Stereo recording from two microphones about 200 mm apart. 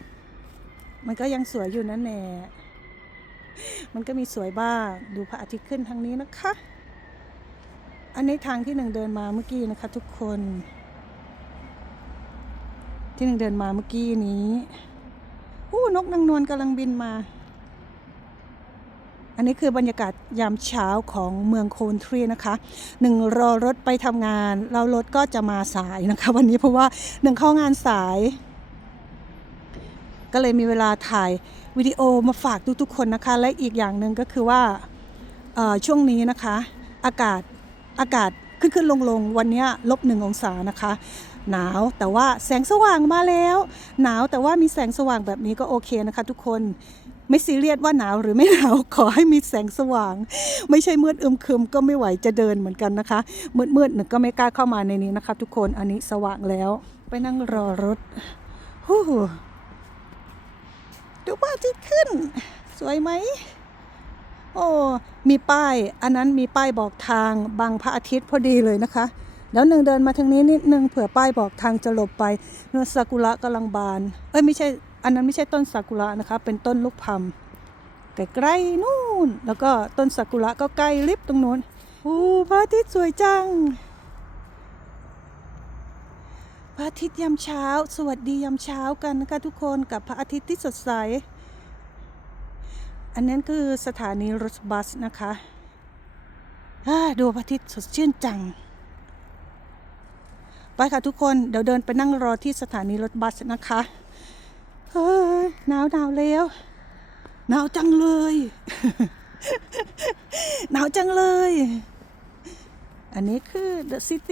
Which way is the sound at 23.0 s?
Centre (ahead or behind).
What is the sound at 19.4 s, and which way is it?
A woman's voice, 5° left (ahead or behind).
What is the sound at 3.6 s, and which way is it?
A woman's voice, 5° left (ahead or behind).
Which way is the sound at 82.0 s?
5° left (ahead or behind).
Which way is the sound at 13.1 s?
5° left (ahead or behind).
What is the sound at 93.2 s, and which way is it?
Speech, 5° left (ahead or behind).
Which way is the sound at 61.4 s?
5° left (ahead or behind).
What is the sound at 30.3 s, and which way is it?
Speech, centre (ahead or behind).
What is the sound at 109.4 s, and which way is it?
Gasp, centre (ahead or behind).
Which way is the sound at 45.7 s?
5° left (ahead or behind).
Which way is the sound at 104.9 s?
Centre (ahead or behind).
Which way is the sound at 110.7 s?
Centre (ahead or behind).